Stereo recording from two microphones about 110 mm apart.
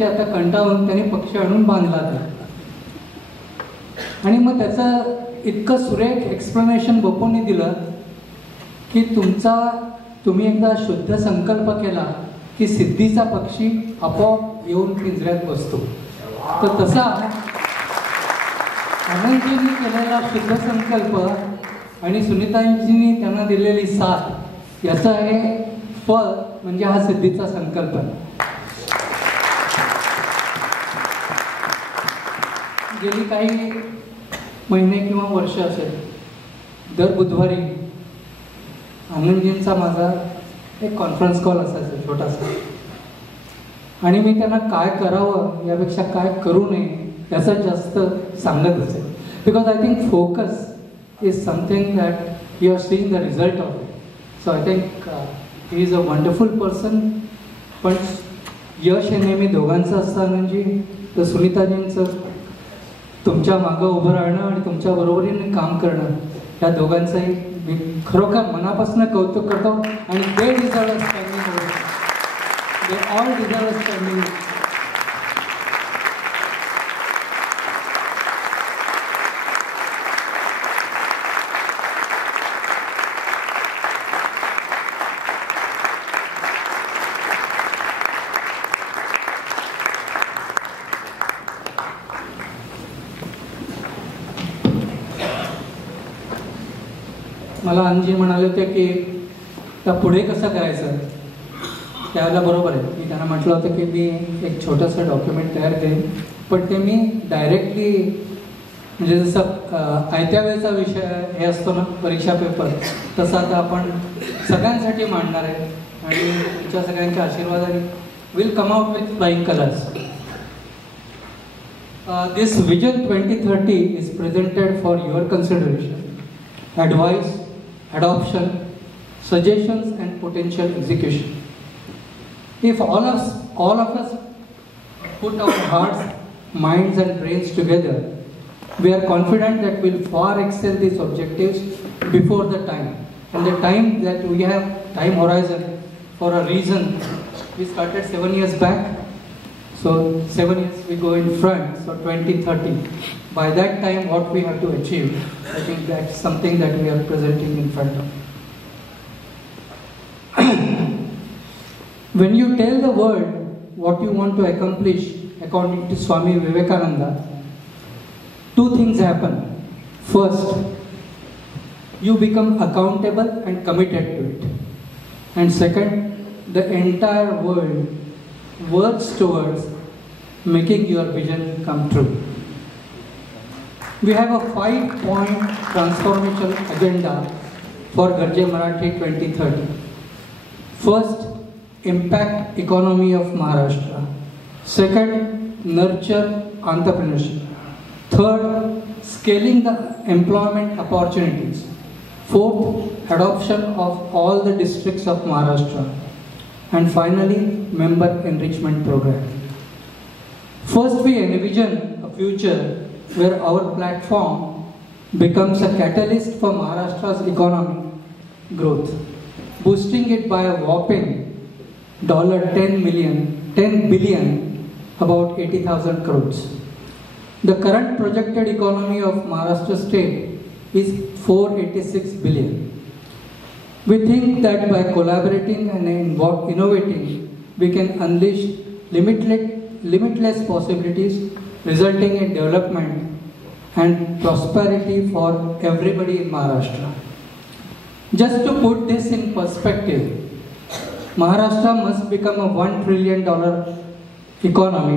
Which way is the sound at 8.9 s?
20° right (ahead or behind).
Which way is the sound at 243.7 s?
20° right (ahead or behind).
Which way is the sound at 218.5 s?
10° left (ahead or behind).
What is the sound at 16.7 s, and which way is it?
A woman's voice, 15° right (ahead or behind).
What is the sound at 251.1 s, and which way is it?
A man's voice, 20° right (ahead or behind).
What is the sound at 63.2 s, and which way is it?
A man's voice, 20° right (ahead or behind).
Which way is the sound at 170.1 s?
20° right (ahead or behind).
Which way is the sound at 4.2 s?
20° right (ahead or behind).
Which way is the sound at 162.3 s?
15° right (ahead or behind).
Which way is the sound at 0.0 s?
20° right (ahead or behind).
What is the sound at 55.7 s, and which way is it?
A man's voice, 20° right (ahead or behind).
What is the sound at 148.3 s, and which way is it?
A man's voice, 20° right (ahead or behind).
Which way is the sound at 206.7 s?
20° right (ahead or behind).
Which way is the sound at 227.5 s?
20° right (ahead or behind).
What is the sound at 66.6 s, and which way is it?
A man's voice, 20° right (ahead or behind).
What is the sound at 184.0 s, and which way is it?
A man's voice, 20° right (ahead or behind).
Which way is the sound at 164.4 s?
15° right (ahead or behind).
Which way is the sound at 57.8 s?
15° right (ahead or behind).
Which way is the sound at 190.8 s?
15° right (ahead or behind).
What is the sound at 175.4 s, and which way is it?
A woman's voice, 20° right (ahead or behind).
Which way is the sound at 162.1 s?
20° right (ahead or behind).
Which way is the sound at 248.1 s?
20° right (ahead or behind).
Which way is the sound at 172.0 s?
20° right (ahead or behind).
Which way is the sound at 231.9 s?
15° right (ahead or behind).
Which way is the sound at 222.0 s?
20° right (ahead or behind).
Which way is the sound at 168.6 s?
20° right (ahead or behind).